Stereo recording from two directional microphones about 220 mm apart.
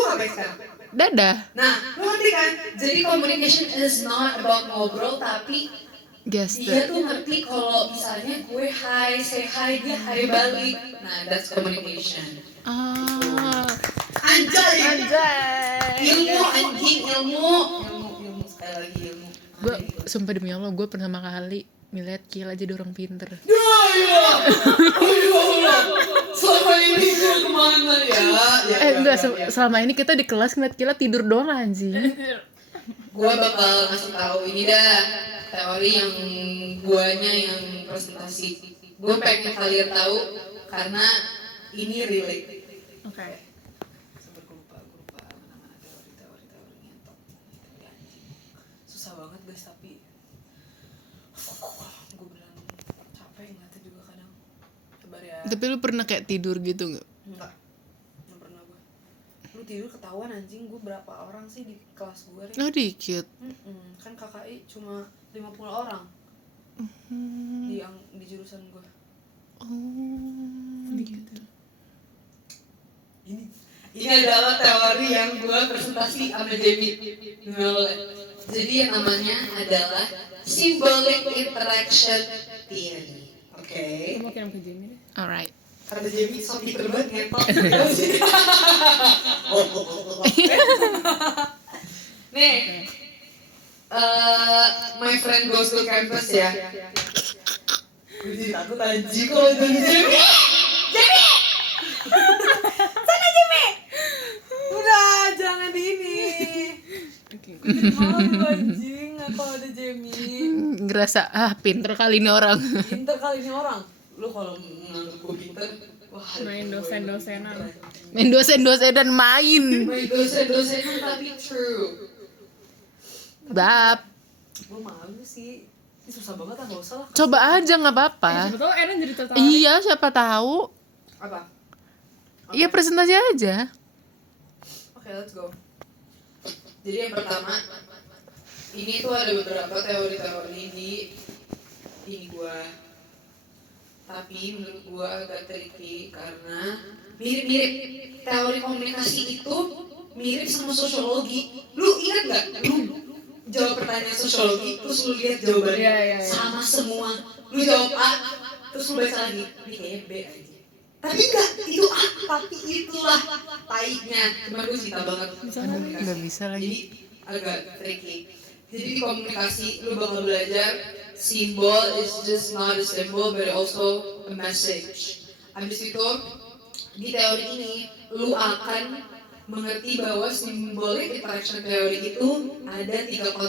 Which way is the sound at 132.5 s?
10° right (ahead or behind).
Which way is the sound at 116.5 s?
50° left (ahead or behind).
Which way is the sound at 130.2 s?
Centre (ahead or behind).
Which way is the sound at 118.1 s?
35° right (ahead or behind).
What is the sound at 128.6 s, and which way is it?
Speech, 55° left (ahead or behind).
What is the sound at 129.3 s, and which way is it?
Speech, 15° right (ahead or behind).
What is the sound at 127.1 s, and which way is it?
Speech, 20° right (ahead or behind).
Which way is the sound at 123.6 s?
15° right (ahead or behind).